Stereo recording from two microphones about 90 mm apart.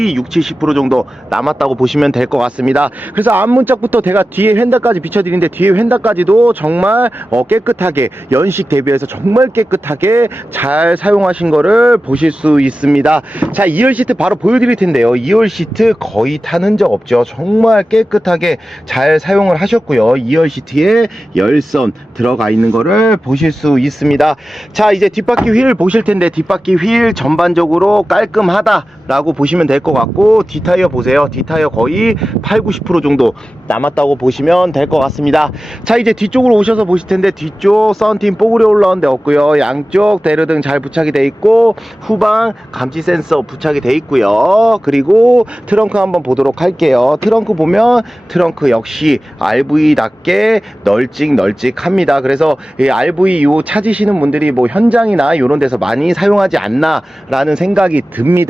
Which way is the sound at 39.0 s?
5° right (ahead or behind).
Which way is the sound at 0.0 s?
5° right (ahead or behind).